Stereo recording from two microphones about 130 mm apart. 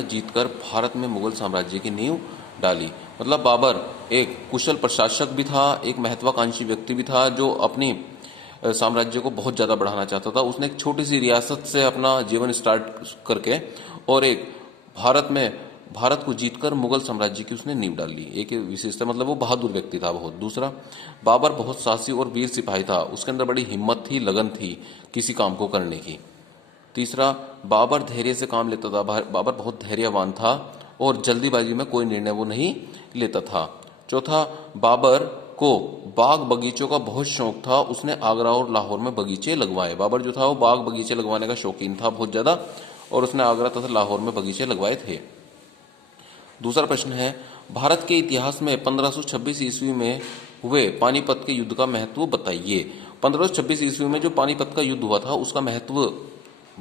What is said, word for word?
जीतकर भारत में मुगल साम्राज्य की नींव डाली। मतलब बाबर एक कुशल प्रशासक भी था, एक महत्वाकांक्षी व्यक्ति भी था जो अपनी साम्राज्य को बहुत ज्यादा बढ़ाना चाहता था। उसने एक छोटी सी रियासत से अपना जीवन स्टार्ट करके और एक भारत में भारत को जीतकर मुगल साम्राज्य की उसने नींव डाल ली। एक विशेषता, मतलब वो बहादुर व्यक्ति था बहुत। दूसरा, बाबर बहुत साहसी और वीर सिपाही था, उसके अंदर बड़ी हिम्मत थी, लगन थी किसी काम को करने की। तीसरा, बाबर धैर्य से काम लेता था, बाबर बहुत धैर्यवान था और जल्दीबाजी में कोई निर्णय वो नहीं लेता था। चौथा, बाबर को बाग बगीचों का बहुत शौक था, उसने आगरा और लाहौर में बगीचे लगवाए। बाबर जो था वो बाग बगीचे लगवाने का शौकीन था बहुत ज्यादा, और उसने आगरा तथा लाहौर में बगीचे लगवाए थे। दूसरा प्रश्न है, भारत के इतिहास में पंद्रह सौ छब्बीस ईस्वी में हुए पानीपत के युद्ध का महत्व बताइए। पंद्रह सौ छब्बीस ईस्वी में जो पानीपत का युद्ध हुआ था उसका महत्व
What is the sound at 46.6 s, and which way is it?
A man's voice, 40° right (ahead or behind).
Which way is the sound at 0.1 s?
40° right (ahead or behind).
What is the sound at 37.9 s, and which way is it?
A man's voice, 35° right (ahead or behind).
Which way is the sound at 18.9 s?
40° right (ahead or behind).